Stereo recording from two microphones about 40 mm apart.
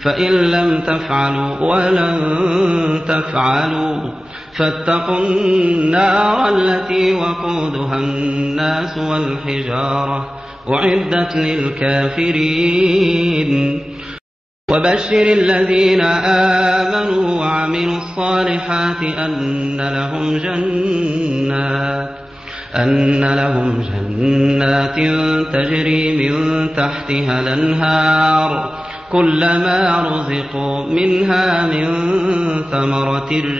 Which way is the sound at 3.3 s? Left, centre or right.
Centre.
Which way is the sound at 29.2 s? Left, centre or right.
Right.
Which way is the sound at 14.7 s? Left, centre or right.
Right.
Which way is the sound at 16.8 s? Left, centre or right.
Centre.